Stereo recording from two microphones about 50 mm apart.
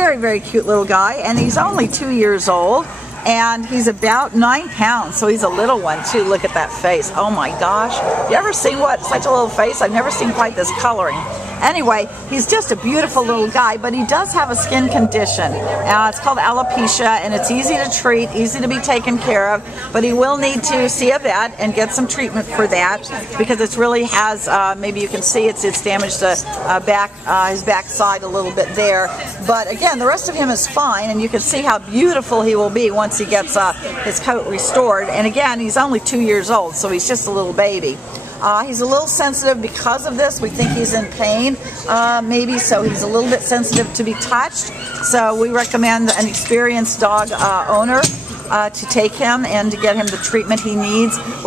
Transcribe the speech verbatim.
Very, very cute little guy, and he's only two years old, and he's about nine pounds, so he's a little one too. Look at that face. Oh my gosh. You ever seen what? Such a little face? I've never seen quite this coloring. Anyway, he's just a beautiful little guy, but he does have a skin condition. Uh, it's called alopecia, and it's easy to treat, easy to be taken care of, but he will need to see a vet and get some treatment for that, because it really has, uh, maybe you can see it's, it's damaged the uh, back, uh, his back side a little bit there. But again, the rest of him is fine, and you can see how beautiful he will be once he gets uh, his coat restored. And again, he's only two years old, so he's just a little baby. Uh, he's a little sensitive because of this. We think he's in pain, uh, maybe, so he's a little bit sensitive to be touched. So we recommend an experienced dog uh, owner uh, to take him and to get him the treatment he needs.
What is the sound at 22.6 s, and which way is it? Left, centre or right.
Speech, right.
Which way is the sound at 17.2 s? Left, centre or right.
Right.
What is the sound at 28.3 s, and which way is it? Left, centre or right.
A woman's voice, right.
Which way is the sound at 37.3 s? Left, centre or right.
Right.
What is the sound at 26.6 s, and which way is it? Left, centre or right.
A woman's voice, right.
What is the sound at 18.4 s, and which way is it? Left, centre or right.
A woman's voice, right.